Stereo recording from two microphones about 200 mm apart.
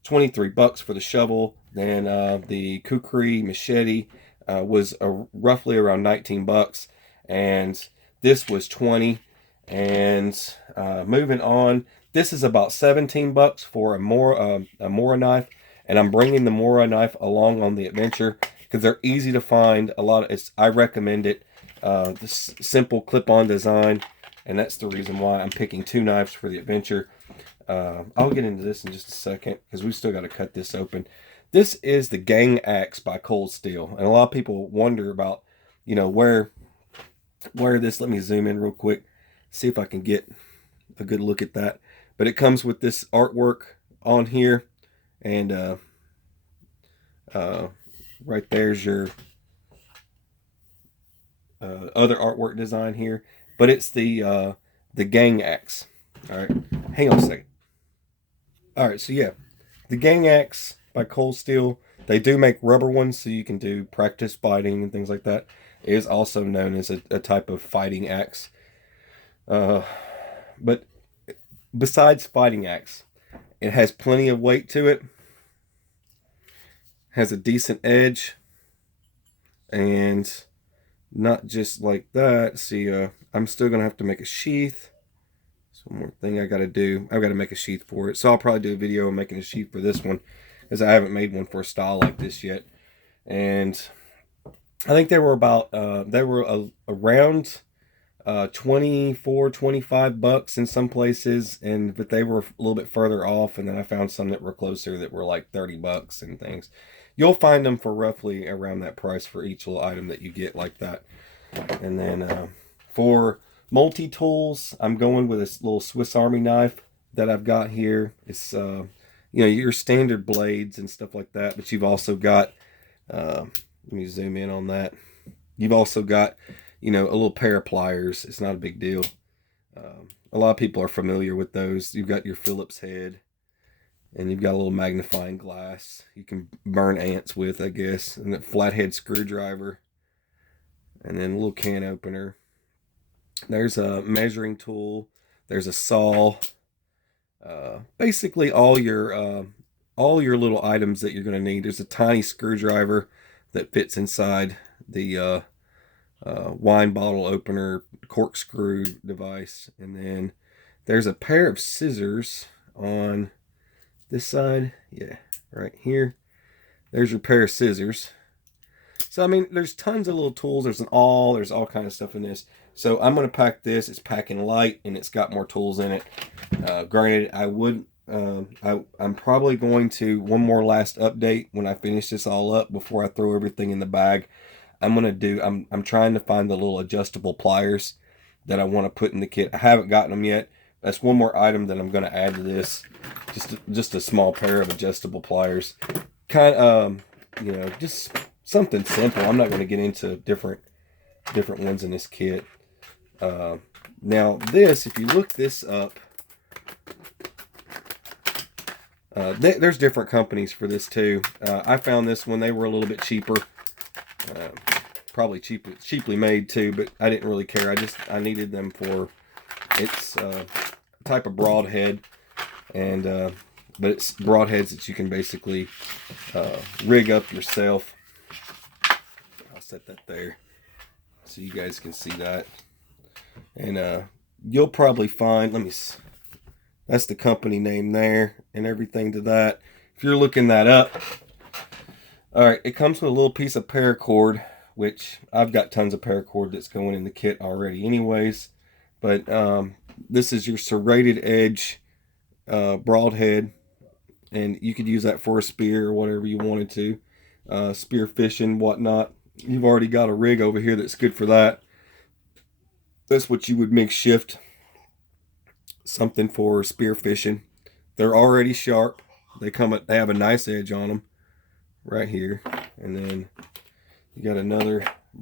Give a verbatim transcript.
twenty-three bucks for the shovel. Then uh, the Kukri machete uh, was uh, roughly around nineteen bucks, and this was twenty. And uh, moving on, this is about seventeen bucks for a Mora uh, a Mora knife, and I'm bringing the Mora knife along on the adventure because they're easy to find. A lot of it's I recommend it. Uh, this simple clip-on design, and that's the reason why I'm picking two knives for the adventure. Uh, I'll get into this in just a second because we've still got to cut this open. This is the Gang Axe by Cold Steel, and a lot of people wonder about, you know, where where this. Let me zoom in real quick, see if I can get a good look at that. But it comes with this artwork on here, and uh, uh, right there's your uh, other artwork design here. But it's the uh, the Gang Axe. All right, hang on a second. All right, so yeah, the Gang Axe by Cold Steel. They do make rubber ones, so you can do practice fighting and things like that. It is also known as a, a type of fighting axe. Uh, but besides fighting axe, it has plenty of weight to it. Has a decent edge, and not just like that. See, uh, I'm still gonna have to make a sheath. So one more thing I gotta do. I've got to make a sheath for it. So I'll probably do a video of making a sheath for this one, because I haven't made one for a style like this yet. And I think they were about uh, they were a, around uh, twenty-four, twenty-five bucks in some places, and but they were a little bit further off. And then I found some that were closer that were like thirty bucks and things. You'll find them for roughly around that price for each little item that you get like that. And then uh, for multi-tools, I'm going with this little Swiss Army knife that I've got here. It's uh, you know, your standard blades and stuff like that, but you've also got uh, let me zoom in on that. You've also got, you know, a little pair of pliers. It's not a big deal. Um, a lot of people are familiar with those. You've got your Phillips head, and you've got a little magnifying glass you can burn ants with, I guess, and a flathead screwdriver, and then a little can opener. There's a measuring tool. There's a saw. Uh, basically all your uh, all your little items that you're going to need. There's a tiny screwdriver that fits inside the uh, uh, wine bottle opener corkscrew device, and then there's a pair of scissors on this side. Yeah, right here. There's your pair of scissors. So I mean, there's tons of little tools. There's an awl. There's all kind of stuff in this. So I'm going to pack this. It's packing light, and it's got more tools in it. Uh, granted, I would, um, I, I'm probably going to, one more last update when I finish this all up before I throw everything in the bag. I'm going to do, I'm, I'm trying to find the little adjustable pliers that I want to put in the kit. I haven't gotten them yet. That's one more item that I'm going to add to this. Just, just a small pair of adjustable pliers. Kind of, um, you know, just something simple. I'm not going to get into different, different ones in this kit. Uh, now this, if you look this up, uh, th there's different companies for this too. Uh, I found this one, they were a little bit cheaper, uh, probably cheap, cheaply made too, but I didn't really care. I just, I needed them for, it's uh, a type of broadhead, and, uh, but it's broadheads that you can basically uh, rig up yourself. I'll set that there so you guys can see that. And uh, you'll probably find, let me, that's the company name there and everything to that. If you're looking that up. All right, it comes with a little piece of paracord, which I've got tons of paracord that's going in the kit already anyways. But um, this is your serrated edge uh, broadhead, and you could use that for a spear or whatever you wanted to. Uh, spear fishing, whatnot. You've already got a rig over here that's good for that. That's what you would makeshift something for spear fishing. They're already sharp. They come at, they have a nice edge on them right here. And then you got another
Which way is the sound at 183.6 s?
50° left (ahead or behind).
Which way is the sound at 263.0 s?
55° left (ahead or behind).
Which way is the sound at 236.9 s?
60° left (ahead or behind).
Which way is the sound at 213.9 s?
10° left (ahead or behind).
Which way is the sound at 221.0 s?
60° left (ahead or behind).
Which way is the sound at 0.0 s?
55° left (ahead or behind).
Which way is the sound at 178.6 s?
55° left (ahead or behind).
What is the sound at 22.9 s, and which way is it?
Speech, 60° left (ahead or behind).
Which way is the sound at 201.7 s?
60° left (ahead or behind).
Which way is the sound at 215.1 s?
60° left (ahead or behind).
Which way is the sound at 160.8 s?
65° left (ahead or behind).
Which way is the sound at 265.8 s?
60° left (ahead or behind).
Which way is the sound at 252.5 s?
60° left (ahead or behind).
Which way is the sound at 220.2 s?
15° left (ahead or behind).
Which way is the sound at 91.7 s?
60° left (ahead or behind).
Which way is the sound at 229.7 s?
60° left (ahead or behind).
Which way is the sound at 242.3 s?
55° left (ahead or behind).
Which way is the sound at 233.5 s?
55° left (ahead or behind).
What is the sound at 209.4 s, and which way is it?
Speech, 60° left (ahead or behind).